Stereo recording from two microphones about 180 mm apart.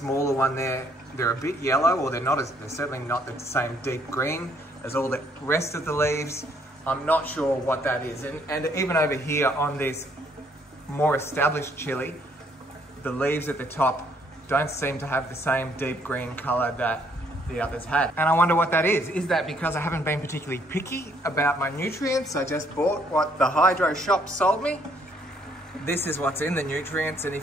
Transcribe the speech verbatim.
Smaller one there, they're a bit yellow, or they're not as, they're certainly not the same deep green as all the rest of the leaves. I'm not sure what that is. And, and even over here on this more established chili, the leaves at the top don't seem to have the same deep green color that the others had. And I wonder what that is. Is that because I haven't been particularly picky about my nutrients? I just bought what the hydro shop sold me. This is what's in the nutrients, and if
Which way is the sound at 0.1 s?
20° left (ahead or behind).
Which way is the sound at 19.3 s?
Centre (ahead or behind).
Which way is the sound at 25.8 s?
10° left (ahead or behind).